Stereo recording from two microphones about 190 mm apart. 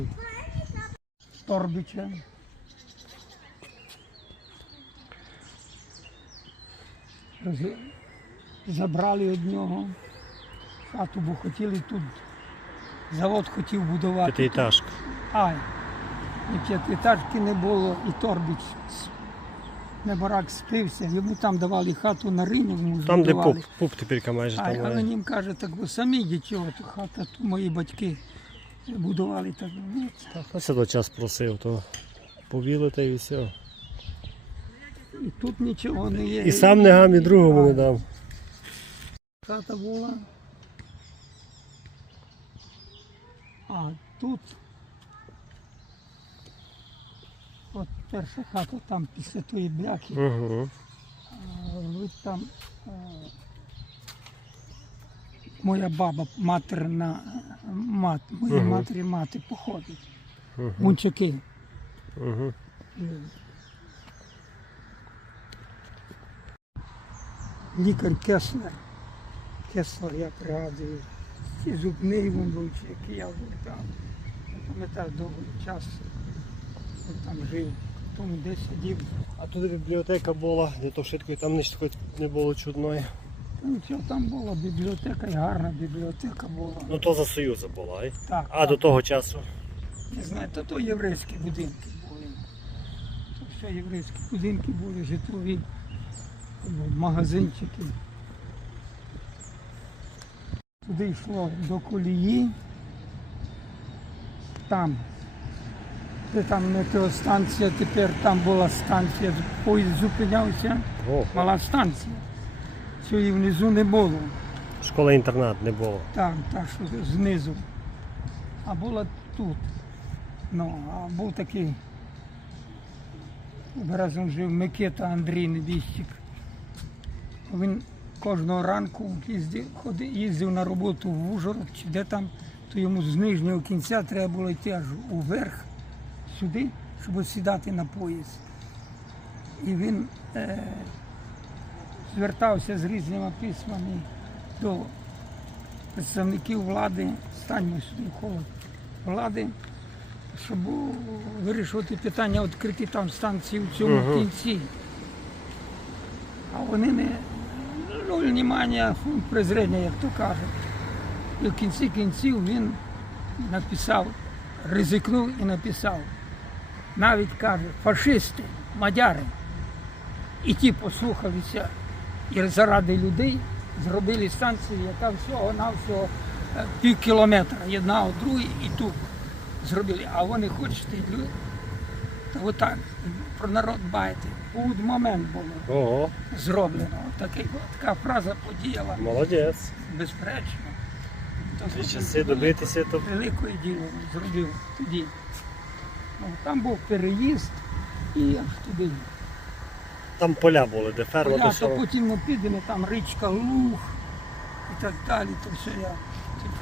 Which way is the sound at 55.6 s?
10° left (ahead or behind).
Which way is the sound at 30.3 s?
15° right (ahead or behind).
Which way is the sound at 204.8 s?
5° right (ahead or behind).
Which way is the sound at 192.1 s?
15° left (ahead or behind).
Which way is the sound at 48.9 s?
45° right (ahead or behind).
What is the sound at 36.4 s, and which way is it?
Speech, 45° right (ahead or behind).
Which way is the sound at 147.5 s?
15° right (ahead or behind).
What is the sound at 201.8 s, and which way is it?
Speech, 25° right (ahead or behind).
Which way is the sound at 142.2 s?
5° right (ahead or behind).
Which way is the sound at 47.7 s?
20° right (ahead or behind).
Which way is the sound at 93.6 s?
10° right (ahead or behind).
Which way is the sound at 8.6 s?
40° right (ahead or behind).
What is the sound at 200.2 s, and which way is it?
Speech, 5° left (ahead or behind).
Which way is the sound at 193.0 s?
10° right (ahead or behind).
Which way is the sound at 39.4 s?
60° right (ahead or behind).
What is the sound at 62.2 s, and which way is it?
Speech, 10° left (ahead or behind).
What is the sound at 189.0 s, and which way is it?
Speech, 10° left (ahead or behind).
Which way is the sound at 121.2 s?
15° right (ahead or behind).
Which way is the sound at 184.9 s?
10° left (ahead or behind).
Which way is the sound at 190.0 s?
5° right (ahead or behind).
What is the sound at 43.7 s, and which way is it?
Speech, 50° right (ahead or behind).